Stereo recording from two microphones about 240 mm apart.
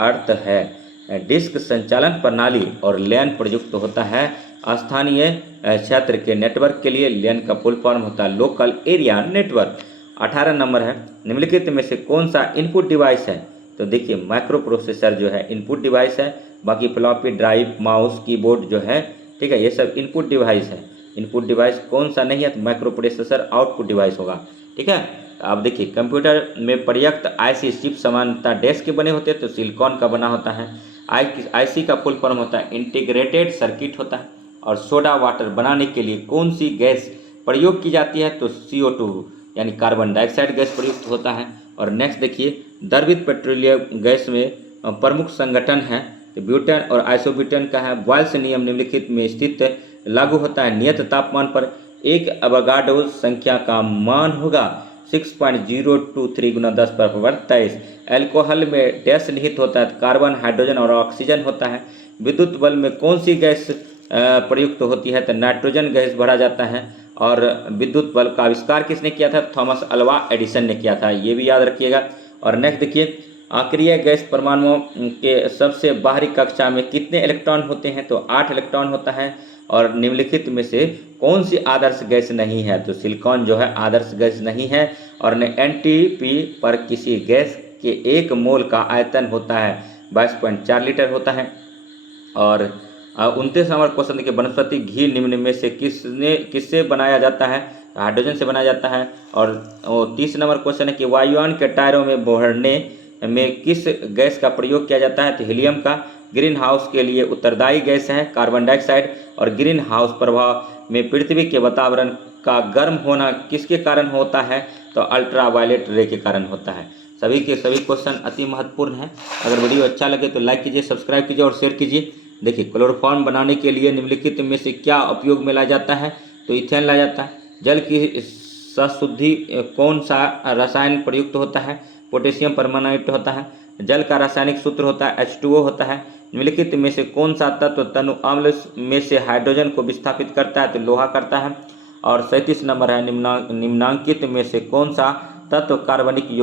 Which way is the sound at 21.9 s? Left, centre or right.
Centre.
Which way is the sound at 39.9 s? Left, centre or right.
Centre.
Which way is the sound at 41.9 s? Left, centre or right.
Centre.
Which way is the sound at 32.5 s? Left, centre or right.
Right.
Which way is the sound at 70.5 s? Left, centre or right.
Centre.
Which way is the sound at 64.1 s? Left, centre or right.
Centre.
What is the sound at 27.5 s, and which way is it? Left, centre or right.
A man's voice, centre.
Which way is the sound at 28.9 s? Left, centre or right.
Centre.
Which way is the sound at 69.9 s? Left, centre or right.
Centre.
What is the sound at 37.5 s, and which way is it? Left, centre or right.
Speech, centre.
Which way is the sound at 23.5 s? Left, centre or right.
Centre.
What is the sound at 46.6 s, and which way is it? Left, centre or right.
Speech, centre.